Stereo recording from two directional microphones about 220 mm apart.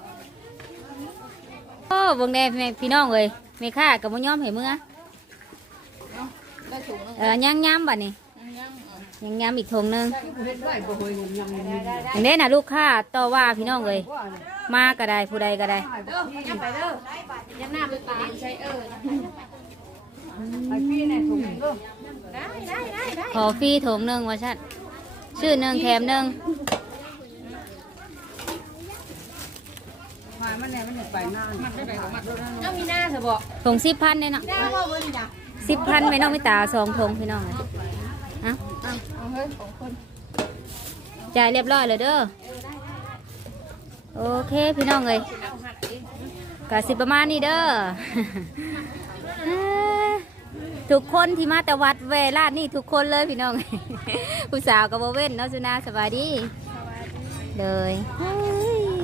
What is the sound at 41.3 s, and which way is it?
Speech, 25° right (ahead or behind).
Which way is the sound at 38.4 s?
20° right (ahead or behind).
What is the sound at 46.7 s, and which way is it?
A woman's voice, 10° right (ahead or behind).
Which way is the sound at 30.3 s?
50° left (ahead or behind).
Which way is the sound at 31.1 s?
50° left (ahead or behind).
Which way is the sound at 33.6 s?
25° right (ahead or behind).